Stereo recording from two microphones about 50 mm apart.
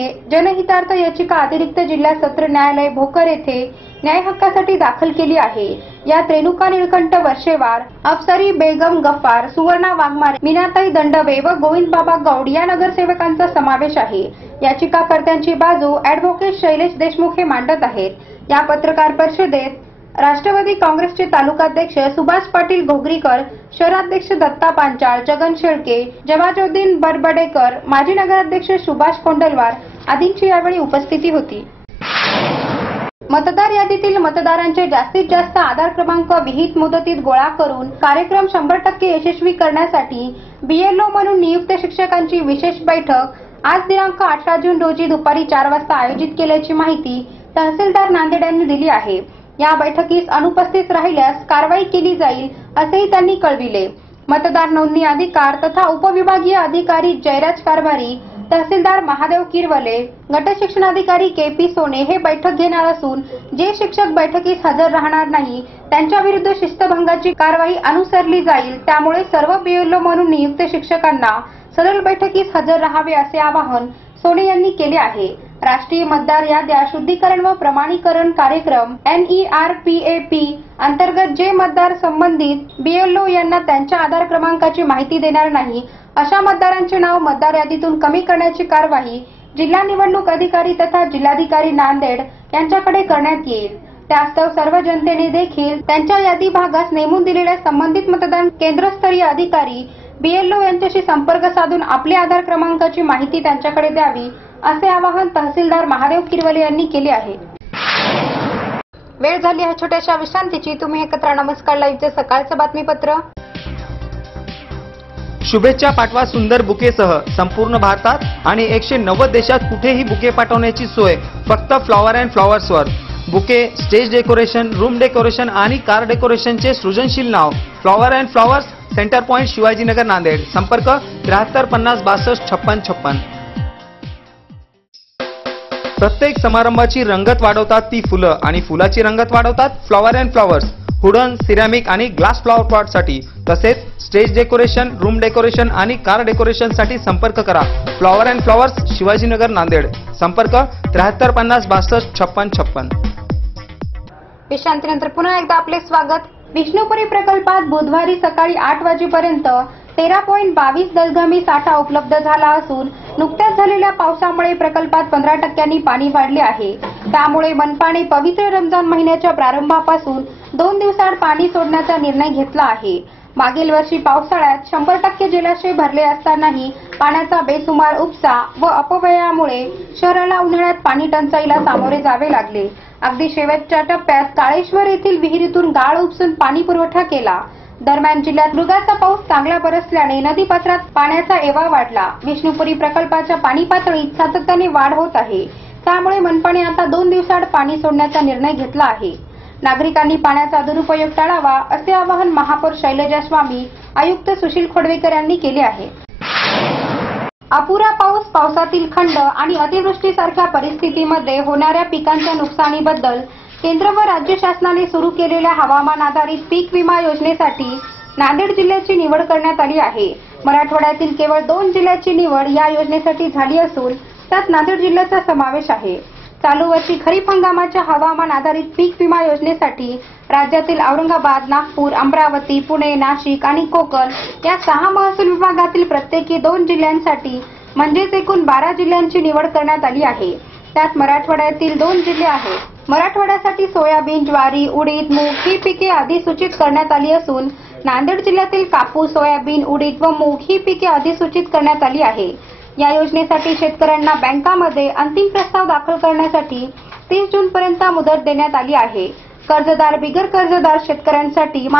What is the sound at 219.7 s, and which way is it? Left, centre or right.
A child's voice, centre.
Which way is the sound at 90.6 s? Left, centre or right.
Right.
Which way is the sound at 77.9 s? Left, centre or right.
Right.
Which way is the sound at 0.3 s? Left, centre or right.
Centre.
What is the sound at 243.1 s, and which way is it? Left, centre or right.
A woman's voice, centre.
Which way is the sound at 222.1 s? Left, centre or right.
Left.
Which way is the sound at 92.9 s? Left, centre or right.
Right.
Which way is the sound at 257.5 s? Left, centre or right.
Centre.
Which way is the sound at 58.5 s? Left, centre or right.
Right.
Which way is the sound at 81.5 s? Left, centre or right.
Centre.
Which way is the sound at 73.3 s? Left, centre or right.
Right.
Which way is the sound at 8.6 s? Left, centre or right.
Right.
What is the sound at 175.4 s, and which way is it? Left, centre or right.
A woman's voice, centre.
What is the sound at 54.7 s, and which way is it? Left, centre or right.
A woman's voice, centre.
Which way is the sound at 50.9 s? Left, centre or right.
Right.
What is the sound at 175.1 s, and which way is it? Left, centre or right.
A woman's voice, right.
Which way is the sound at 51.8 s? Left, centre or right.
Right.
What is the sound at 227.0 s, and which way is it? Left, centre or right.
A woman's voice, centre.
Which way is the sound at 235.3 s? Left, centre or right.
Centre.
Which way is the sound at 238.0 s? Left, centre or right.
Centre.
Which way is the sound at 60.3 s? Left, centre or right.
Centre.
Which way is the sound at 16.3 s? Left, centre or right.
Right.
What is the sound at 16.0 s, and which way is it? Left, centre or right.
A woman's voice, centre.